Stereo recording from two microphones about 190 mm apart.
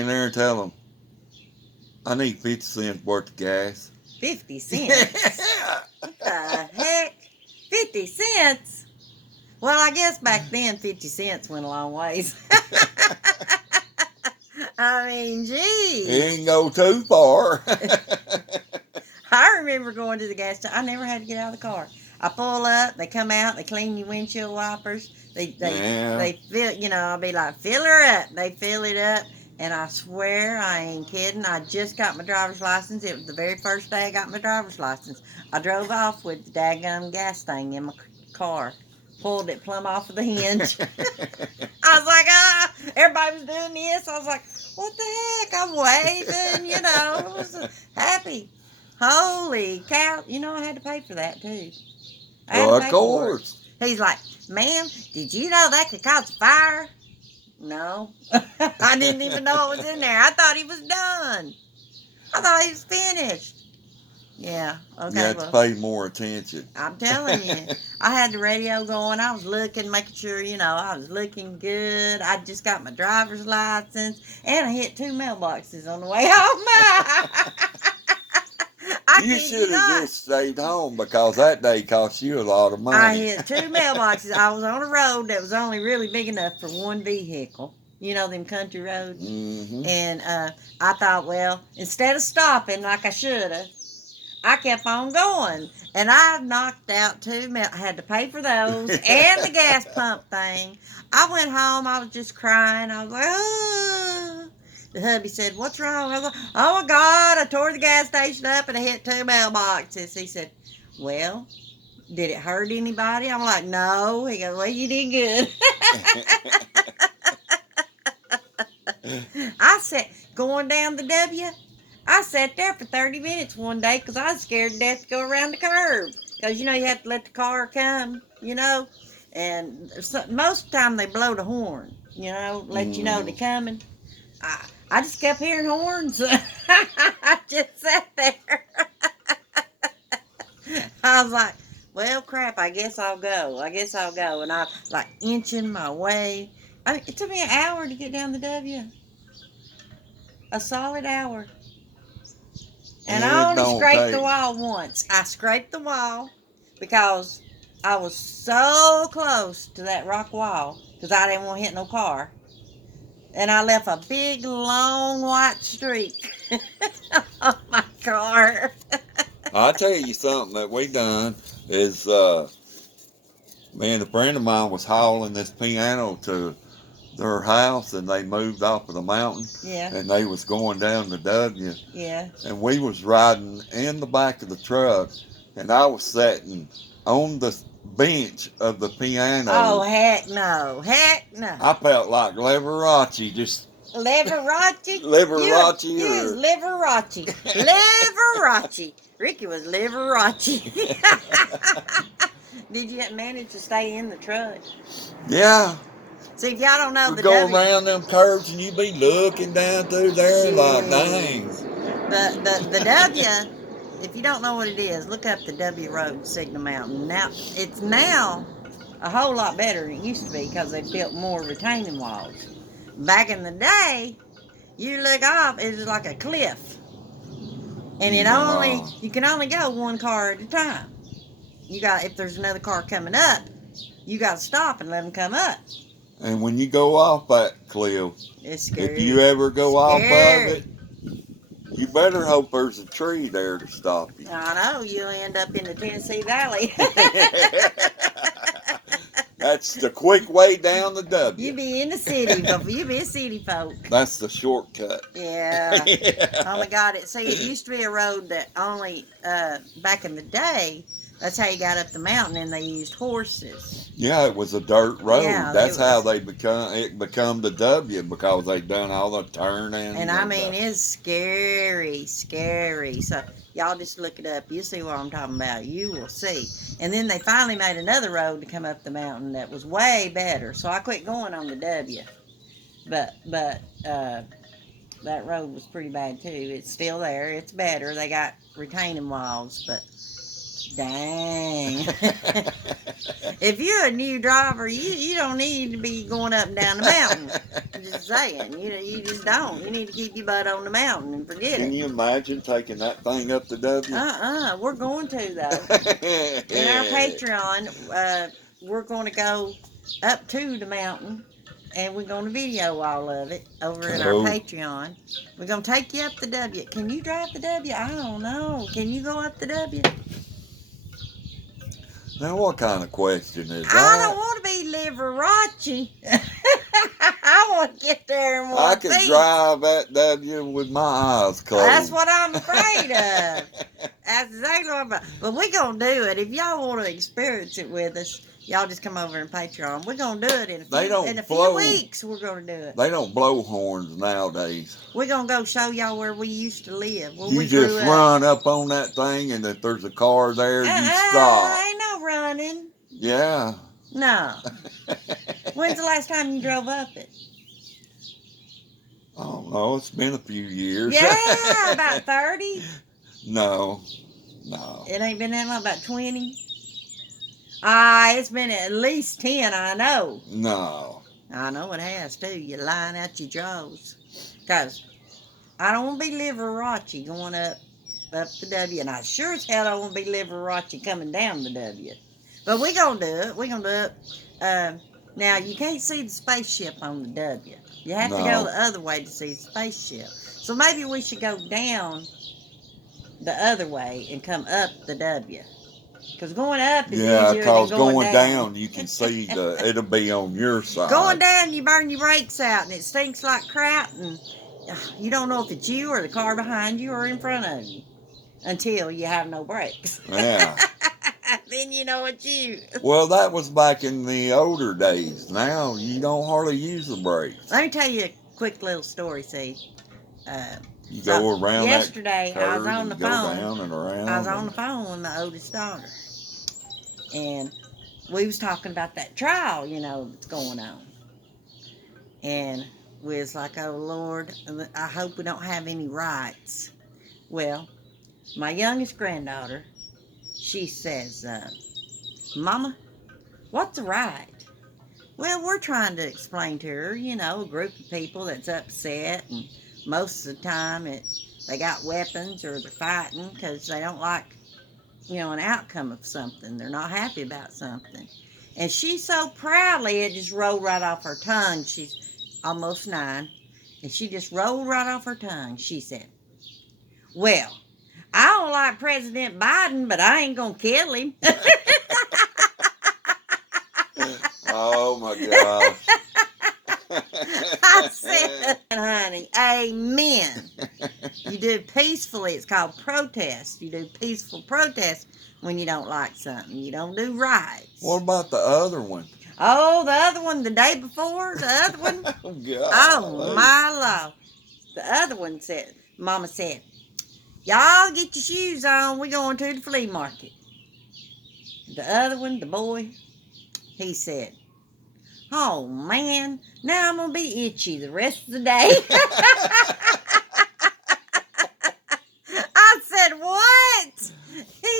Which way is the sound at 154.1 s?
10° right (ahead or behind).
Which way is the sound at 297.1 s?
15° left (ahead or behind).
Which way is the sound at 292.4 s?
20° left (ahead or behind).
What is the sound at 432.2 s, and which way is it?
Speech, 15° right (ahead or behind).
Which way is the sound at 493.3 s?
15° right (ahead or behind).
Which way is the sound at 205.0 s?
15° left (ahead or behind).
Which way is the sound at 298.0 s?
15° right (ahead or behind).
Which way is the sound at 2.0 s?
15° left (ahead or behind).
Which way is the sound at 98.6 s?
15° left (ahead or behind).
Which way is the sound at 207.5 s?
25° left (ahead or behind).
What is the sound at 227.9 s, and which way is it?
Speech, 15° right (ahead or behind).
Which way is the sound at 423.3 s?
20° left (ahead or behind).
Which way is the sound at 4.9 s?
15° left (ahead or behind).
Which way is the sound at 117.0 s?
15° right (ahead or behind).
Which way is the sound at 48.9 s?
15° right (ahead or behind).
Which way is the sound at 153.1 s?
10° right (ahead or behind).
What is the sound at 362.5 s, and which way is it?
Speech, 15° left (ahead or behind).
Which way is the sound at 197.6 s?
20° right (ahead or behind).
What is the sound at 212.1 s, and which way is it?
Speech, 15° right (ahead or behind).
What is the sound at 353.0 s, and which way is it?
Speech, 20° left (ahead or behind).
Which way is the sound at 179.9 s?
20° left (ahead or behind).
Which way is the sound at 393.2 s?
10° right (ahead or behind).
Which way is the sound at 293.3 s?
15° right (ahead or behind).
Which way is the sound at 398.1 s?
20° left (ahead or behind).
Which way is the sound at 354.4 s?
20° left (ahead or behind).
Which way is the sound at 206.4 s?
15° right (ahead or behind).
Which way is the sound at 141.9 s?
15° right (ahead or behind).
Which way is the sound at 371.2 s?
10° right (ahead or behind).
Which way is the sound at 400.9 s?
15° right (ahead or behind).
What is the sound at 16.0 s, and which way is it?
Speech, 20° left (ahead or behind).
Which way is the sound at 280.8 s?
10° right (ahead or behind).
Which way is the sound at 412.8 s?
15° left (ahead or behind).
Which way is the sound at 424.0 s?
10° right (ahead or behind).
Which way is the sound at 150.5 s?
10° right (ahead or behind).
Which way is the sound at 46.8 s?
10° right (ahead or behind).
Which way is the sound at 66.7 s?
15° right (ahead or behind).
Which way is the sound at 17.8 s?
20° left (ahead or behind).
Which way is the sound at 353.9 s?
15° right (ahead or behind).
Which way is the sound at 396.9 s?
15° left (ahead or behind).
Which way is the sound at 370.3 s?
20° left (ahead or behind).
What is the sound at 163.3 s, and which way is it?
Speech, 15° right (ahead or behind).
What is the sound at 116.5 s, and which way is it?
Snicker, 15° right (ahead or behind).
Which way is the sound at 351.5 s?
15° right (ahead or behind).